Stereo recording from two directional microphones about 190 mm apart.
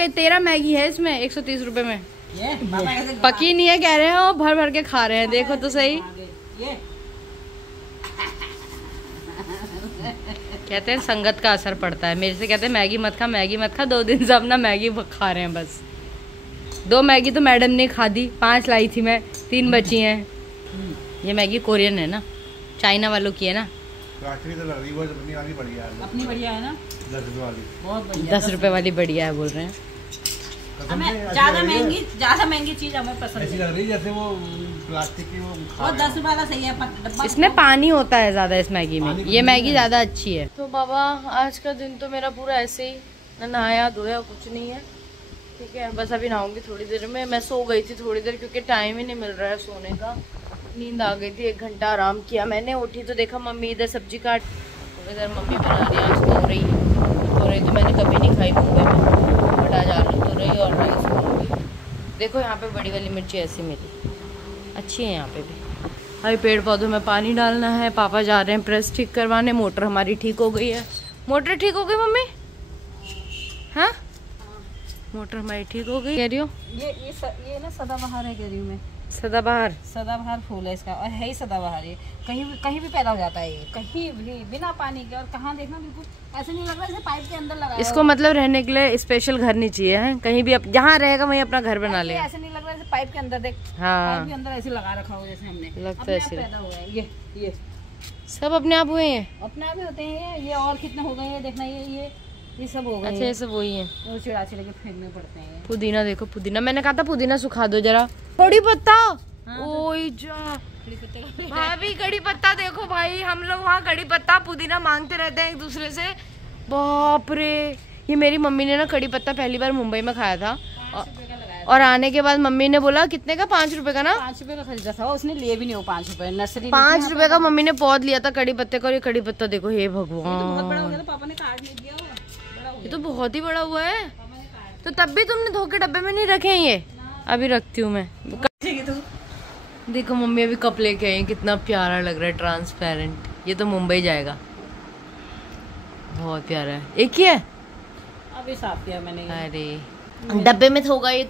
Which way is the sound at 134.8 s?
15° right (ahead or behind).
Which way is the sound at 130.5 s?
55° left (ahead or behind).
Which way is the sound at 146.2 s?
5° right (ahead or behind).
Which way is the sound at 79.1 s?
10° right (ahead or behind).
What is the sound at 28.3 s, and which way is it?
A woman's voice, 10° left (ahead or behind).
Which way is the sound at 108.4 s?
45° right (ahead or behind).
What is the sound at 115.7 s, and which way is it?
Speech, centre (ahead or behind).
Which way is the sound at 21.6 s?
5° right (ahead or behind).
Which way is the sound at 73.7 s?
15° right (ahead or behind).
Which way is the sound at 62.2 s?
5° left (ahead or behind).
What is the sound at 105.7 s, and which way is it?
A woman's voice, 5° left (ahead or behind).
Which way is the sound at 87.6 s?
Centre (ahead or behind).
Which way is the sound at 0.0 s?
10° right (ahead or behind).